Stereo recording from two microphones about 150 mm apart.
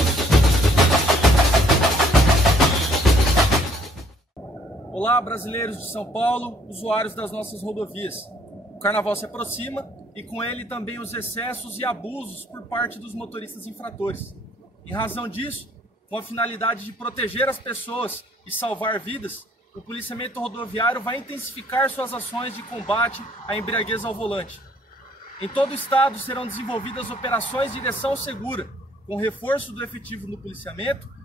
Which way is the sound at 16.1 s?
40° left (ahead or behind).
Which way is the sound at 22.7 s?
35° left (ahead or behind).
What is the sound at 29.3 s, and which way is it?
Speech, 10° left (ahead or behind).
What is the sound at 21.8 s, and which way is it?
Speech, 10° left (ahead or behind).